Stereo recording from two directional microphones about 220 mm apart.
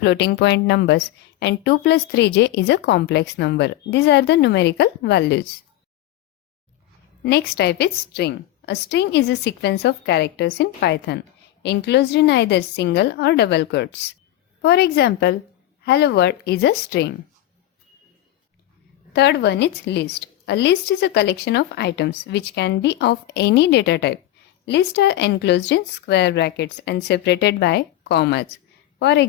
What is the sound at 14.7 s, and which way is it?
A woman's voice, 45° left (ahead or behind).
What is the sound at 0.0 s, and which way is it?
A woman's voice, 50° left (ahead or behind).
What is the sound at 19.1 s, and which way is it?
A woman's voice, 50° left (ahead or behind).